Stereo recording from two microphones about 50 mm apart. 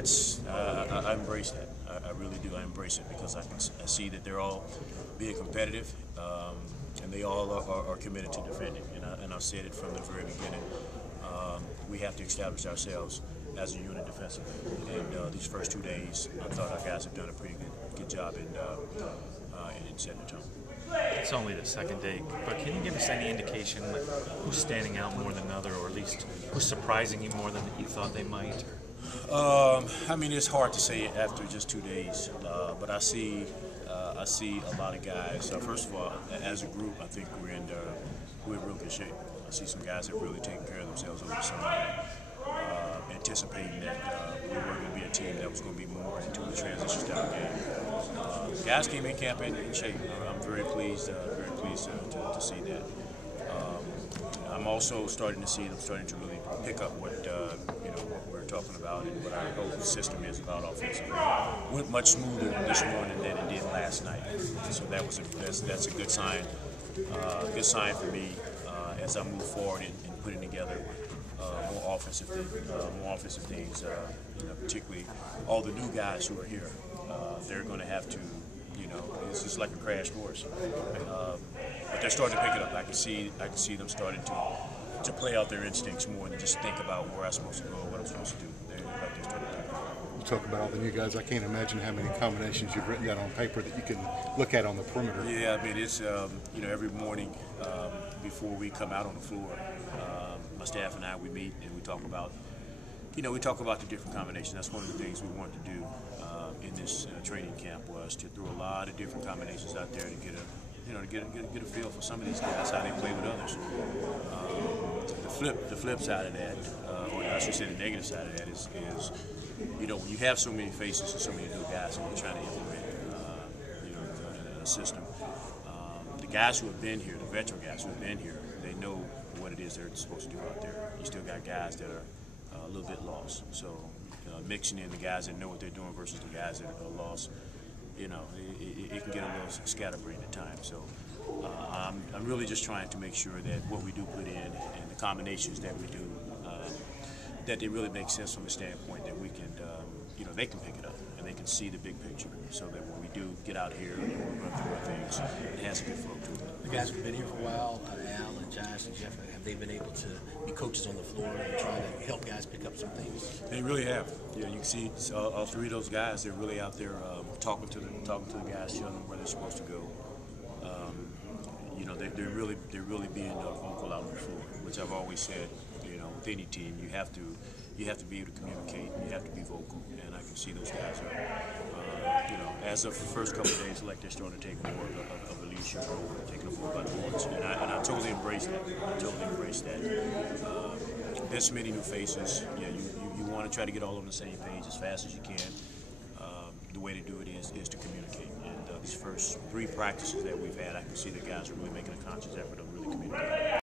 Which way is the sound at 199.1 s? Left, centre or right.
Centre.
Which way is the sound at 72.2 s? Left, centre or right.
Centre.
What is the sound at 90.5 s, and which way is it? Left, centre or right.
Speech, right.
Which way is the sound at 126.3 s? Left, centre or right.
Centre.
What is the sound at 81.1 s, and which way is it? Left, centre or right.
Speech, centre.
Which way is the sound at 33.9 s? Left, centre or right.
Centre.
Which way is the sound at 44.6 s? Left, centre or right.
Centre.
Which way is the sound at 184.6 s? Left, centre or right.
Left.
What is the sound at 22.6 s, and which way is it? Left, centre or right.
Speech, centre.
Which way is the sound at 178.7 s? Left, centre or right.
Centre.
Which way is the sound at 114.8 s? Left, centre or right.
Centre.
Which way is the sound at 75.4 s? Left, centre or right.
Centre.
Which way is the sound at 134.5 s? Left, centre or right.
Centre.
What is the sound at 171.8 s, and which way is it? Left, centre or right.
A man's voice, centre.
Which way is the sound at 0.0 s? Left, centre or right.
Centre.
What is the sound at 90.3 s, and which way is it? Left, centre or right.
Speech, right.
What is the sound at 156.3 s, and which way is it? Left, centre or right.
A man's voice, left.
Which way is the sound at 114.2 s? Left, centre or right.
Centre.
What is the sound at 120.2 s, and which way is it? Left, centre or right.
A man's voice, centre.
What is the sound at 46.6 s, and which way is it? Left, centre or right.
A man's voice, centre.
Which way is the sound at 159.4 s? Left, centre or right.
Left.